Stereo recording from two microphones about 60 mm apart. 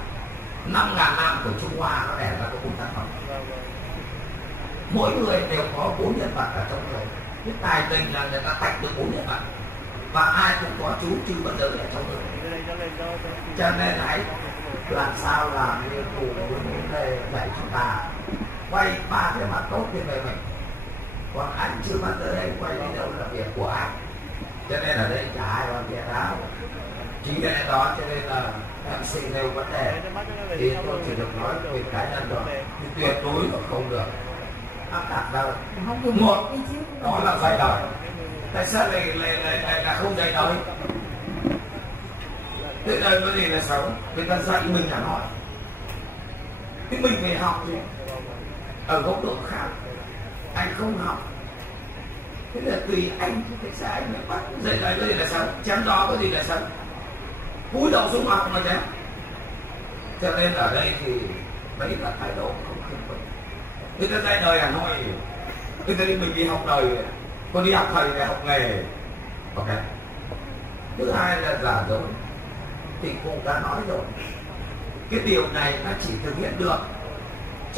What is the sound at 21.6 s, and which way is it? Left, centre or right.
A man's voice, left.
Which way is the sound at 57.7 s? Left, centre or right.
Left.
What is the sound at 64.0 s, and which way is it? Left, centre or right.
A man's voice, left.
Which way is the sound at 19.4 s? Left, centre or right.
Left.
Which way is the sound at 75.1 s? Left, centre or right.
Left.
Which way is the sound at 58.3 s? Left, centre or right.
Left.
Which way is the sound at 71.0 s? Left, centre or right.
Left.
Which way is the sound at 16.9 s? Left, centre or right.
Left.